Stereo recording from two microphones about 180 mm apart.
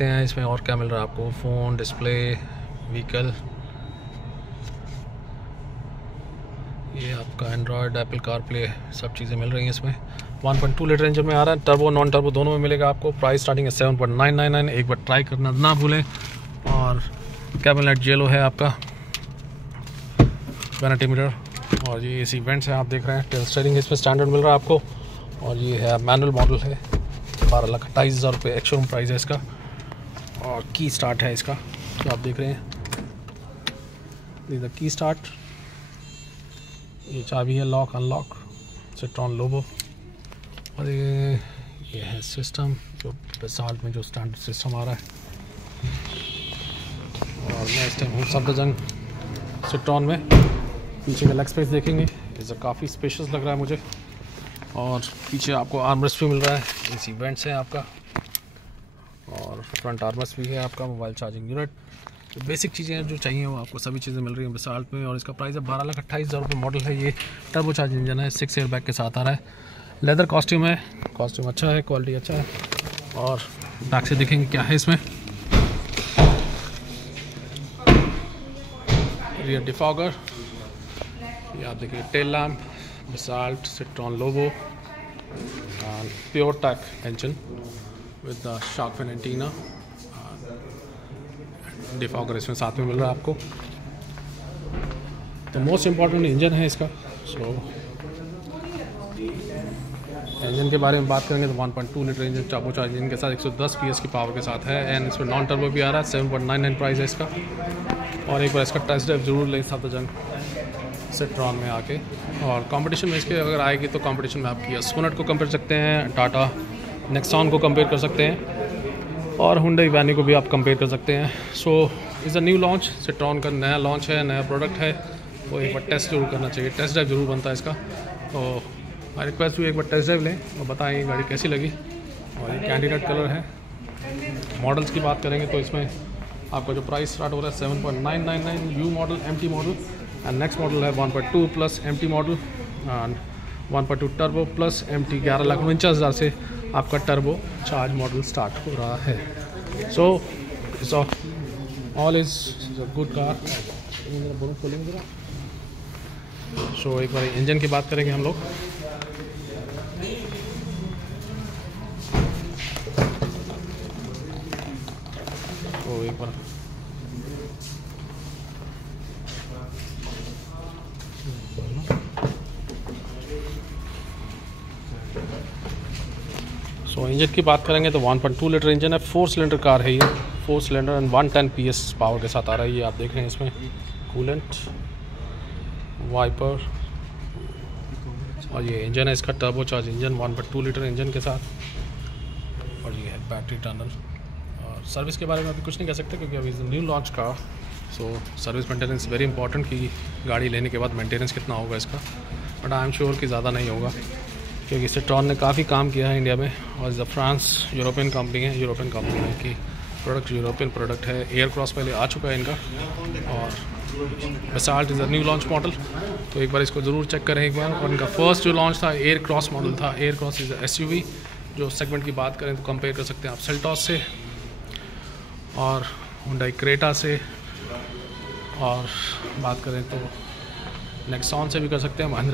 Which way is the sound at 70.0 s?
15° left (ahead or behind).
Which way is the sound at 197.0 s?
15° right (ahead or behind).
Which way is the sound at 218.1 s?
5° left (ahead or behind).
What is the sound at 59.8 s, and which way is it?
Speech, 15° right (ahead or behind).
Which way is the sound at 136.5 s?
Centre (ahead or behind).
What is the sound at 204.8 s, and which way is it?
Speech, 15° left (ahead or behind).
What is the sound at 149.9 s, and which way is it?
A man's voice, 5° left (ahead or behind).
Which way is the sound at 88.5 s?
Centre (ahead or behind).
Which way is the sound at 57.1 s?
5° right (ahead or behind).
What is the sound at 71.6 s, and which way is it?
Speech, 50° right (ahead or behind).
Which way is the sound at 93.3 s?
10° right (ahead or behind).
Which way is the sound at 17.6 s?
5° left (ahead or behind).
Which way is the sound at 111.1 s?
15° right (ahead or behind).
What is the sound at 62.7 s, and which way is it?
Speech, 5° right (ahead or behind).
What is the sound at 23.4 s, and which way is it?
Speech, 25° left (ahead or behind).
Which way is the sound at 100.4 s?
20° right (ahead or behind).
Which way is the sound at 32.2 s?
Centre (ahead or behind).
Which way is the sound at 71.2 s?
25° right (ahead or behind).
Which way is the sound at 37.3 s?
5° left (ahead or behind).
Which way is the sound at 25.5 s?
25° left (ahead or behind).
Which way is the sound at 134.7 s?
5° left (ahead or behind).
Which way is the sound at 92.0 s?
5° left (ahead or behind).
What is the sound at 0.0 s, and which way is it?
Speech, 5° left (ahead or behind).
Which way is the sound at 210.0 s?
Centre (ahead or behind).